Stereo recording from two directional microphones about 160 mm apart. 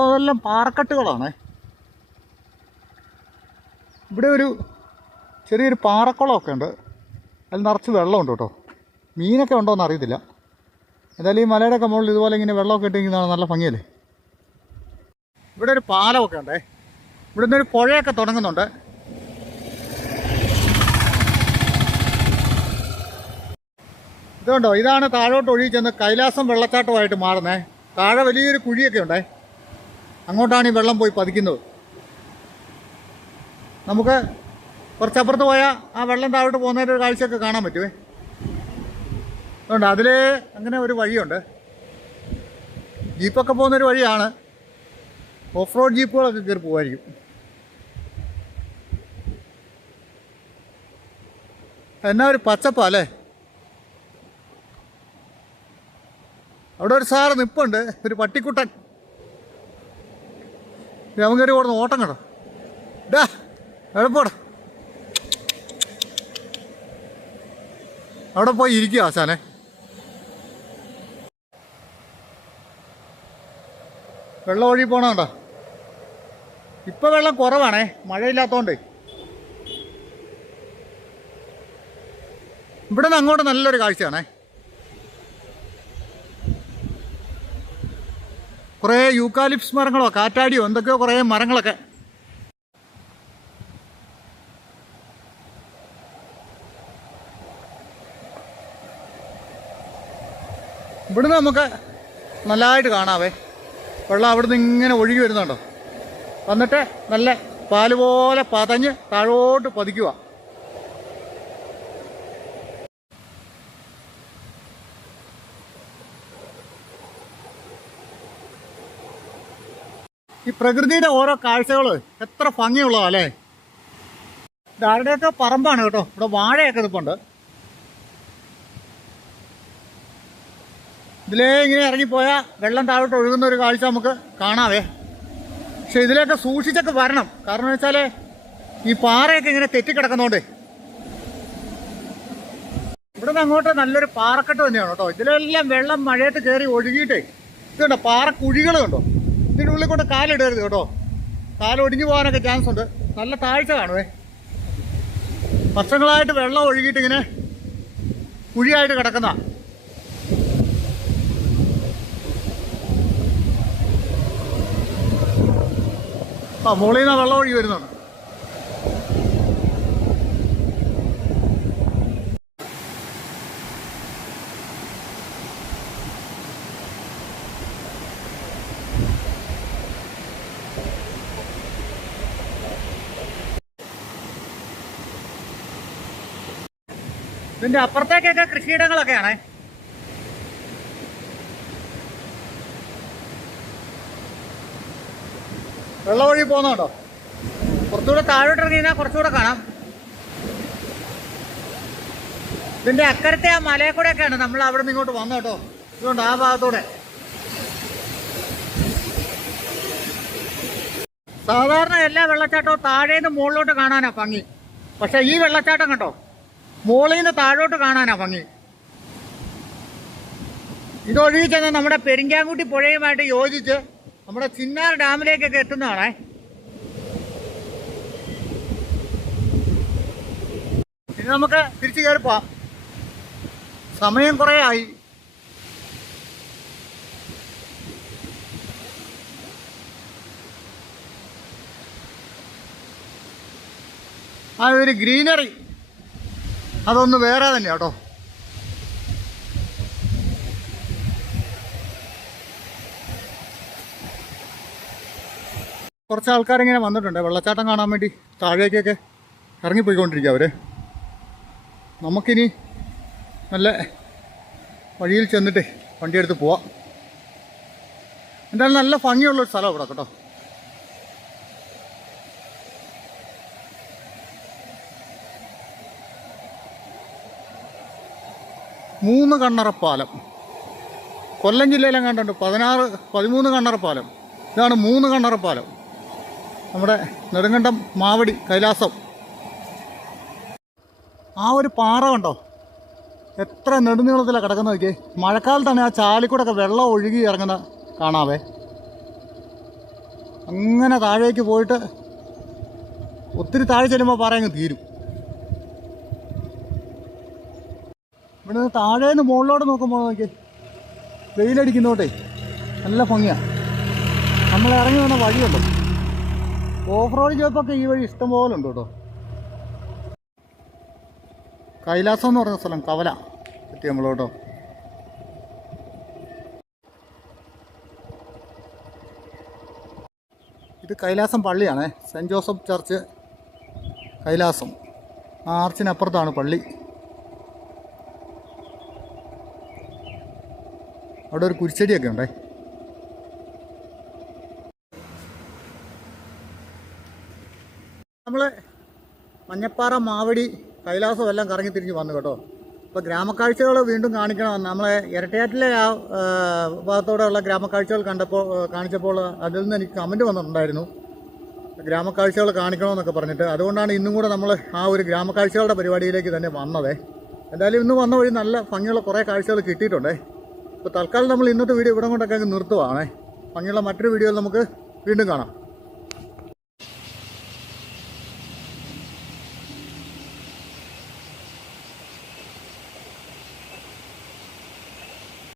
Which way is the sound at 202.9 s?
5° right (ahead or behind).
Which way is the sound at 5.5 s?
5° right (ahead or behind).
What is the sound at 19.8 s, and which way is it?
Vehicle, 45° left (ahead or behind).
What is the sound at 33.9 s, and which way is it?
A man's voice, 15° right (ahead or behind).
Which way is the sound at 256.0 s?
5° right (ahead or behind).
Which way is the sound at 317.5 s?
10° left (ahead or behind).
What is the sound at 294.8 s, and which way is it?
A man's voice, 5° right (ahead or behind).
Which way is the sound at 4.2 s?
10° left (ahead or behind).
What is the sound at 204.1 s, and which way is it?
Speech, centre (ahead or behind).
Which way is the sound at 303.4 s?
Centre (ahead or behind).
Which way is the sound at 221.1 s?
10° right (ahead or behind).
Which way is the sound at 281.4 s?
Centre (ahead or behind).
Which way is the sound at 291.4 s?
Centre (ahead or behind).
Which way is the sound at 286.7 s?
10° left (ahead or behind).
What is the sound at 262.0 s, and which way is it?
Speech, 5° left (ahead or behind).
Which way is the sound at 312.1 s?
40° right (ahead or behind).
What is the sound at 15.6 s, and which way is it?
A man's voice, 5° right (ahead or behind).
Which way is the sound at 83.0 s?
5° right (ahead or behind).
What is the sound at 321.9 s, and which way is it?
Speech, centre (ahead or behind).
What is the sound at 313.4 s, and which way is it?
Vehicle, 30° right (ahead or behind).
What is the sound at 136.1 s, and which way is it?
A man's voice, 10° right (ahead or behind).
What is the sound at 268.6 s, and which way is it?
A man's voice, 10° right (ahead or behind).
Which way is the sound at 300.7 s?
5° right (ahead or behind).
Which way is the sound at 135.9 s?
5° right (ahead or behind).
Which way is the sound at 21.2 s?
5° left (ahead or behind).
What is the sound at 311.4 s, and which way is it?
A man's voice, 5° left (ahead or behind).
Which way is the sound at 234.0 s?
15° right (ahead or behind).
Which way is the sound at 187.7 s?
5° right (ahead or behind).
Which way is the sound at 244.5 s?
10° right (ahead or behind).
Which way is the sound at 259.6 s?
5° right (ahead or behind).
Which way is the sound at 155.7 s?
Centre (ahead or behind).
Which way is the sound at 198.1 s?
5° right (ahead or behind).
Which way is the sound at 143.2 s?
Centre (ahead or behind).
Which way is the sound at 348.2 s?
Centre (ahead or behind).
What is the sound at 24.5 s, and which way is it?
Speech, 5° right (ahead or behind).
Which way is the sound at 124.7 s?
10° right (ahead or behind).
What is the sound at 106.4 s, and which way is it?
A man's voice, 10° right (ahead or behind).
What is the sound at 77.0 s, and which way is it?
A man's voice, 5° right (ahead or behind).